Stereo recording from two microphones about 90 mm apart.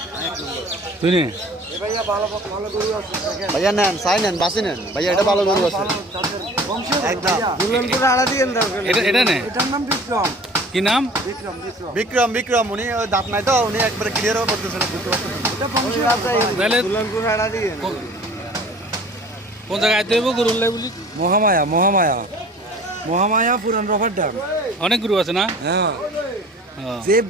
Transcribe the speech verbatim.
তুই নে ভাইয়া ভালো ভালো গরু আছে ভাইয়া নেন সাই নেন বাসি নেন ভাইয়া এটা ভালো গরু আছে একদম দুলনপুর আড়া দিয়েন দরকার এটা এটা নে এটার নাম বিক্রম কি নাম বিক্রম বিক্রম বিক্রম বিক্রম উনি দাঁত নাই তো উনি একবার ক্লিয়ার করতেছেন এটা বংশী আছে তাহলে দুলনপুর আড়া দিয়েন কোন জায়গায় আইতে হইব গরু লাই বলি মহামায়া মহামায়া মহামায়া পুরান রফার ডাম অনেক গরু আছে না হ্যাঁ যে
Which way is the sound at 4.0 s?
5° left (ahead or behind).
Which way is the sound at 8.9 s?
5° right (ahead or behind).